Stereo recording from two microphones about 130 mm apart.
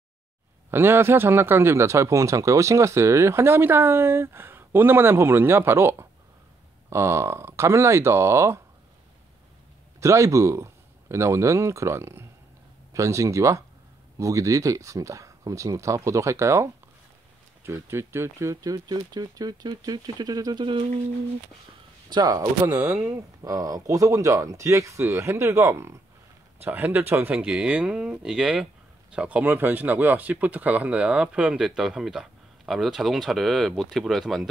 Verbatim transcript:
안녕하세요, 장난감제입니다. 저희 보물창고에 오신 것을 환영합니다. 오늘 만난 보물은요, 바로 어, 가면라이더 드라이브에 나오는 그런 변신기와 무기들이 되겠습니다. 그럼 지금부터 보도록 할까요? 자, 우선은 어, 고속운전 디엑스 핸들검. 자, 핸들처럼 생긴 이게 자, 검으로 변신하고요. 시프트카가 하나 표현되어 있다고 합니다. 아무래도 자동차를 모티브로 해서 만든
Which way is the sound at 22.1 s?
30° right (ahead or behind).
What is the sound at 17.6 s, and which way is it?
Speech, 20° right (ahead or behind).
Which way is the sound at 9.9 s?
25° right (ahead or behind).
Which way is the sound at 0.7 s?
15° right (ahead or behind).